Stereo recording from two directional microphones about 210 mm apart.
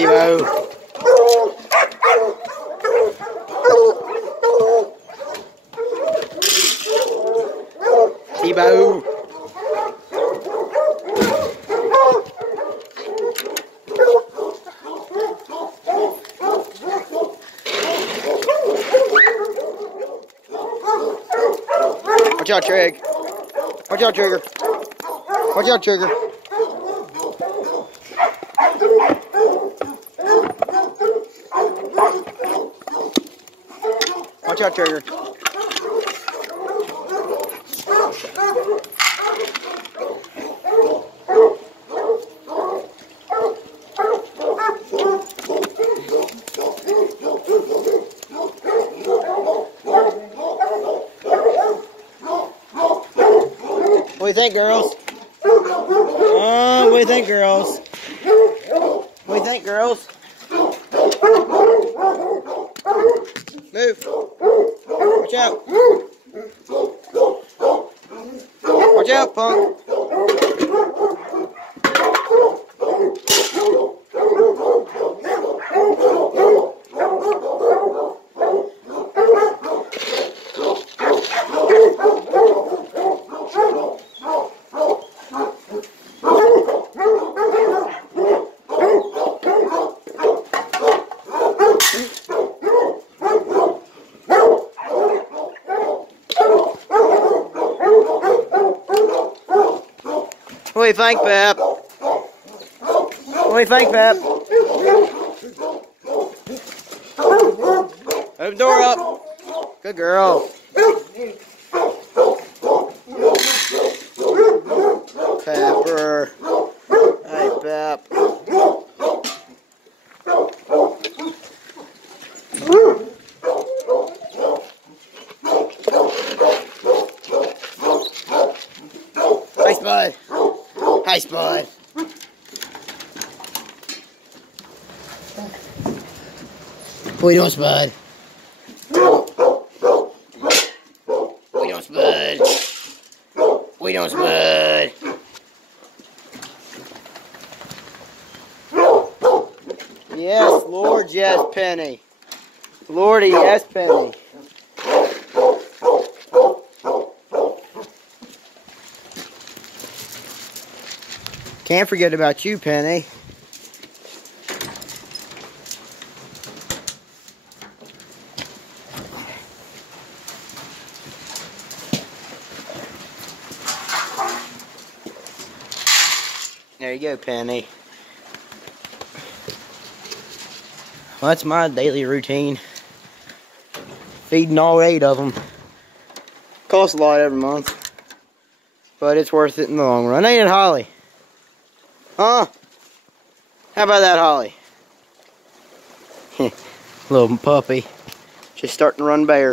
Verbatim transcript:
vào. Đi vào. Watch out, Trig. Watch out, Trigger. Watch out, Trigger. Watch out, Trigger. What do you think, girls? Oh, what do you think, girls? What do you think, girls? Move. Watch out. Watch out, punk. What do you think, Pep? What do you think, Pep? Open the door up. Good girl. Pepper. Hey, Pep. Hi, Spud. Hi, Spud. What are you doing, Spud? What are you doing, Spud? What are you doing, Spud? Yes, Lord, yes, Penny. Lordy, yes, Penny. Can't forget about you, Penny. There you go, Penny. Well, that's my daily routine. Feeding all eight of them. Costs a lot every month. But it's worth it in the long run. Ain't it, Holly? Huh? How about that, Holly? Little puppy. Just starting to run bear.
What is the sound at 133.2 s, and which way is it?
Sewing machine, 45° left (ahead or behind).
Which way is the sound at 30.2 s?
45° left (ahead or behind).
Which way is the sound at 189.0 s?
5° right (ahead or behind).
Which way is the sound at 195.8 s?
Centre (ahead or behind).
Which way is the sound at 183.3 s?
55° right (ahead or behind).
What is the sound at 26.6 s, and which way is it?
Dog, 35° left (ahead or behind).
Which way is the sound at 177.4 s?
Centre (ahead or behind).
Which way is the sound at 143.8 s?
10° right (ahead or behind).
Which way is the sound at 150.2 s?
20° left (ahead or behind).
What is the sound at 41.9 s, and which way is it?
Bow-wow, 25° right (ahead or behind).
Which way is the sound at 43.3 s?
15° right (ahead or behind).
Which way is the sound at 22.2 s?
5° left (ahead or behind).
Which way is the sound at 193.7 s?
5° right (ahead or behind).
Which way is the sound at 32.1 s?
40° left (ahead or behind).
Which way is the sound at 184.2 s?
10° left (ahead or behind).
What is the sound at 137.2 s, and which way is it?
Speech, 25° left (ahead or behind).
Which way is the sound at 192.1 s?
15° right (ahead or behind).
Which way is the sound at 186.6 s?
Centre (ahead or behind).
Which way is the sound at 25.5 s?
20° left (ahead or behind).